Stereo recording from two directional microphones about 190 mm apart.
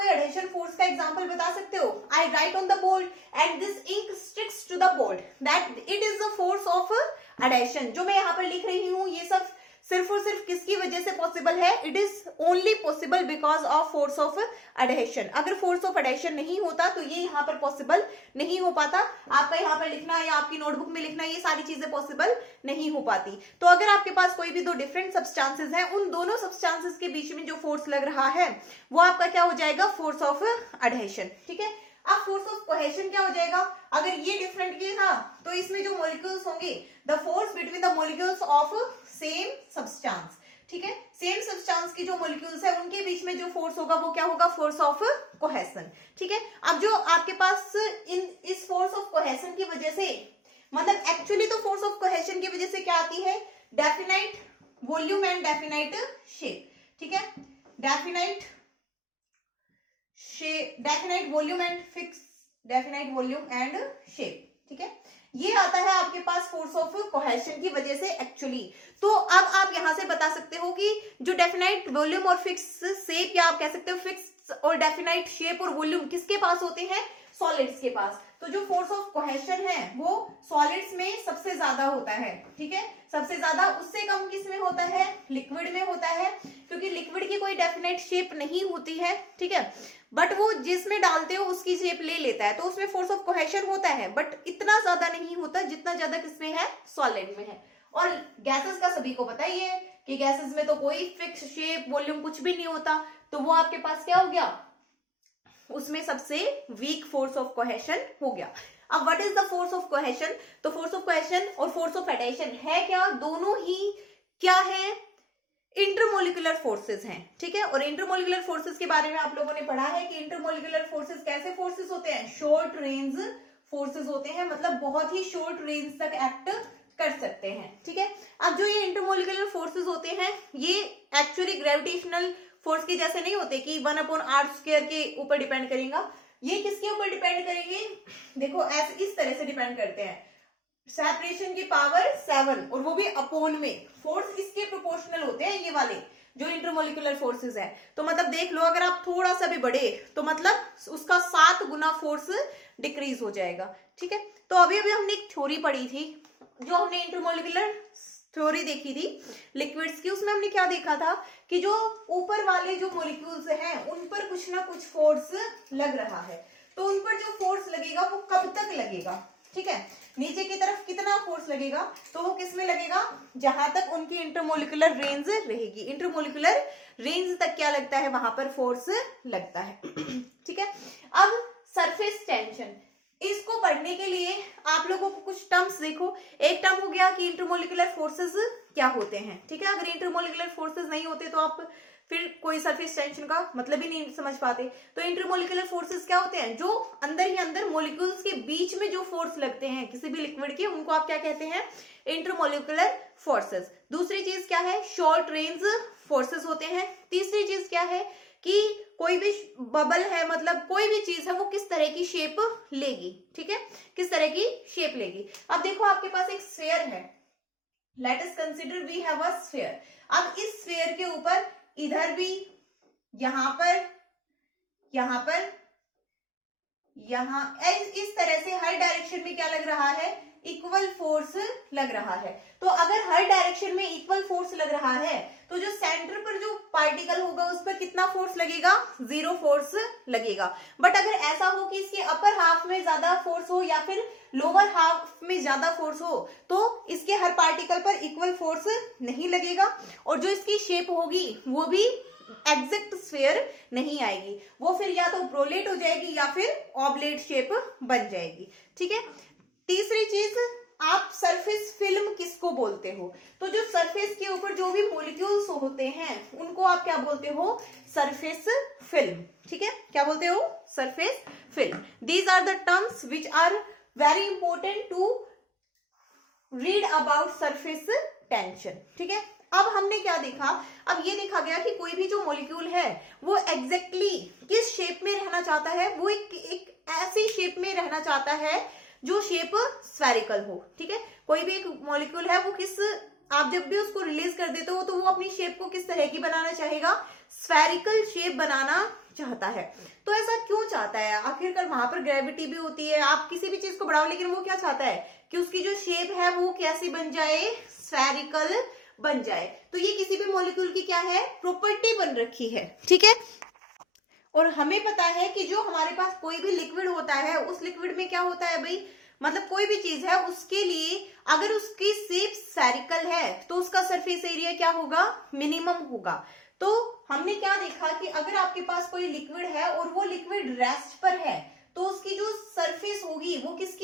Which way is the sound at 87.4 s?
5° left (ahead or behind).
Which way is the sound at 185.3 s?
5° left (ahead or behind).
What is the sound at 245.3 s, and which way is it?
A woman's voice, 5° left (ahead or behind).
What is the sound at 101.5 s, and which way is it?
Speech, 5° left (ahead or behind).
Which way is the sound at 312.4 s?
45° left (ahead or behind).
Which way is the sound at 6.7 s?
10° left (ahead or behind).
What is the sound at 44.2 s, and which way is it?
A woman's voice, centre (ahead or behind).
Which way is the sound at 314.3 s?
40° left (ahead or behind).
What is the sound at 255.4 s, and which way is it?
A woman's voice, 10° left (ahead or behind).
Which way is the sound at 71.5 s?
Centre (ahead or behind).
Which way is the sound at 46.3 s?
Centre (ahead or behind).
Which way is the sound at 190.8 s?
10° right (ahead or behind).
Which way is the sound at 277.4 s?
10° left (ahead or behind).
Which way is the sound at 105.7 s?
5° left (ahead or behind).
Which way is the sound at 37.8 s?
15° left (ahead or behind).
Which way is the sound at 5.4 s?
5° left (ahead or behind).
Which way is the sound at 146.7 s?
25° left (ahead or behind).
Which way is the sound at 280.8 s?
Centre (ahead or behind).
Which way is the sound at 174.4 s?
Centre (ahead or behind).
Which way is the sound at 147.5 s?
5° left (ahead or behind).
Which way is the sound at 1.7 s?
15° left (ahead or behind).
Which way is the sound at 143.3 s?
25° left (ahead or behind).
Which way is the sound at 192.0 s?
10° right (ahead or behind).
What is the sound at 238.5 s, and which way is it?
A woman's voice, centre (ahead or behind).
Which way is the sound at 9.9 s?
5° left (ahead or behind).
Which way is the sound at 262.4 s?
15° left (ahead or behind).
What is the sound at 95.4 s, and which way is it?
Speech, centre (ahead or behind).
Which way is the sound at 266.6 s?
10° left (ahead or behind).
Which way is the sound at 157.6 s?
10° left (ahead or behind).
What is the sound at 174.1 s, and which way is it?
A woman's voice, 10° left (ahead or behind).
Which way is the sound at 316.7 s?
Centre (ahead or behind).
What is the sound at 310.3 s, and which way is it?
A woman's voice, 20° left (ahead or behind).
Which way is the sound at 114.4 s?
Centre (ahead or behind).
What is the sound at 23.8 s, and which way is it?
A woman's voice, 5° left (ahead or behind).